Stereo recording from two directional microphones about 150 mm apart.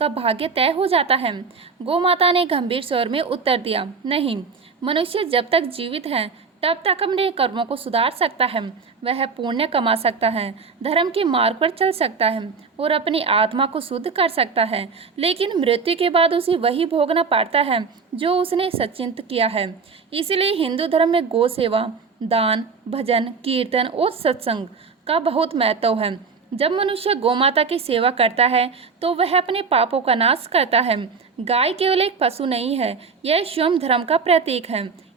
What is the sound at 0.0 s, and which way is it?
A woman's voice, 40° right (ahead or behind).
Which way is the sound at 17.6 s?
35° right (ahead or behind).